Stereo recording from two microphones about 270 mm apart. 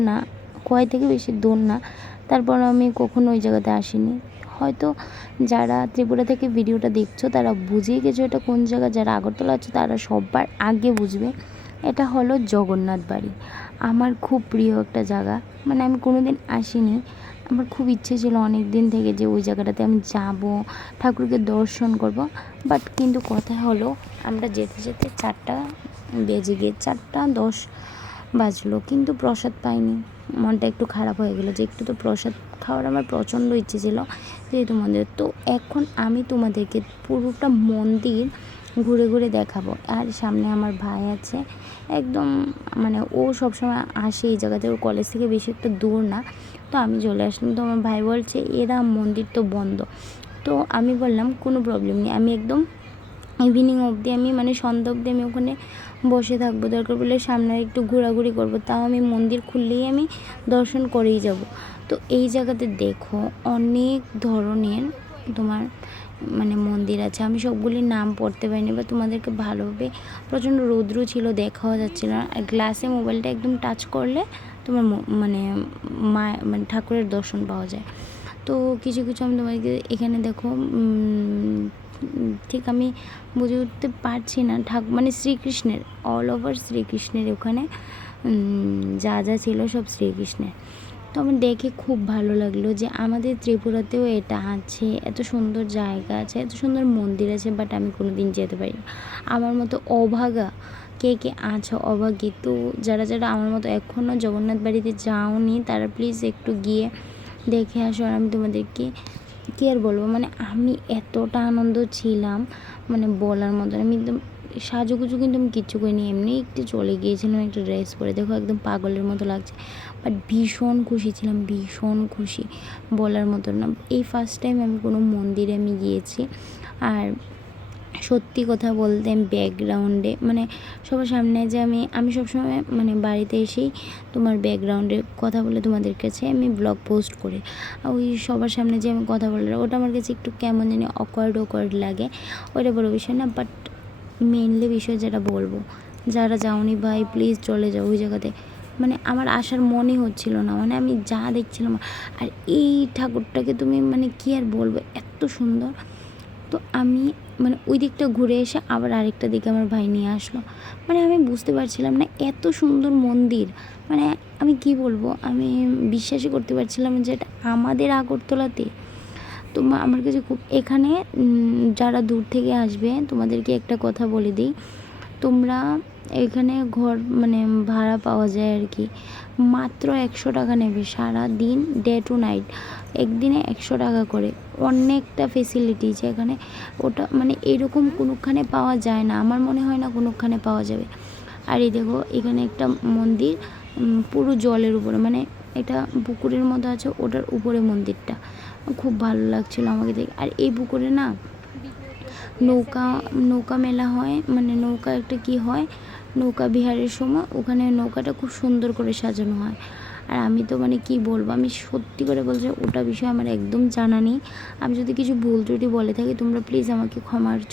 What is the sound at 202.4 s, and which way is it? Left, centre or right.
Speech, centre.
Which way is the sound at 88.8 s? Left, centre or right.
Centre.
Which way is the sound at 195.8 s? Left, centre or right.
Centre.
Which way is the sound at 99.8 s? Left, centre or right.
Centre.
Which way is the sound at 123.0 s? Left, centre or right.
Centre.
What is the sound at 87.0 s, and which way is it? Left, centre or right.
Speech, centre.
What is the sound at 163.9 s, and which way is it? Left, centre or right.
Speech, centre.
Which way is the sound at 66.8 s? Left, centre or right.
Centre.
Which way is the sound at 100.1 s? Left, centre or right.
Centre.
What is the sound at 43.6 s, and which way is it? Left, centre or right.
A woman's voice, centre.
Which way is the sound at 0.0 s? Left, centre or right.
Centre.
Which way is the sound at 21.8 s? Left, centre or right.
Centre.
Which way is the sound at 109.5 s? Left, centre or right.
Centre.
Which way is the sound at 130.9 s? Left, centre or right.
Centre.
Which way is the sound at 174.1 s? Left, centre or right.
Centre.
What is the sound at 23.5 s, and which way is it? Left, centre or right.
Speech, left.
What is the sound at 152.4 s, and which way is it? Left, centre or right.
Speech, centre.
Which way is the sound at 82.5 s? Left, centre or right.
Centre.